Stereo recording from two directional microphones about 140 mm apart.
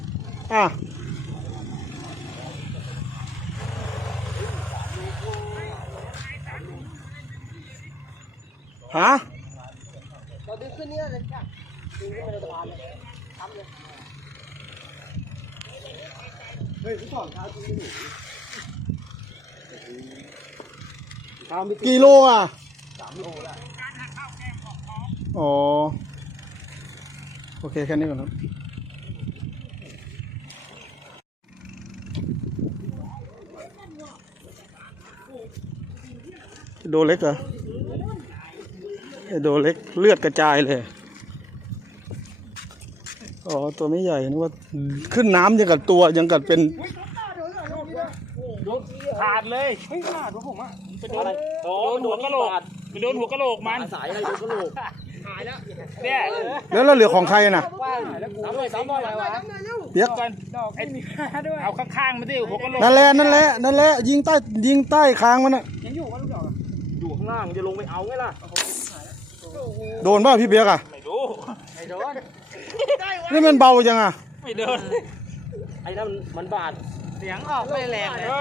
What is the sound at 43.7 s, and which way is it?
Speech, 20° right (ahead or behind).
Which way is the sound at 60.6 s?
Centre (ahead or behind).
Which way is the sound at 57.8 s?
Centre (ahead or behind).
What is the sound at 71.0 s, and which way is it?
Speech, centre (ahead or behind).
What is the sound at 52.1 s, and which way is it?
Speech, 20° right (ahead or behind).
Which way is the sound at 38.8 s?
20° right (ahead or behind).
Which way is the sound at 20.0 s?
25° left (ahead or behind).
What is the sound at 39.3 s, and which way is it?
Speech, 20° right (ahead or behind).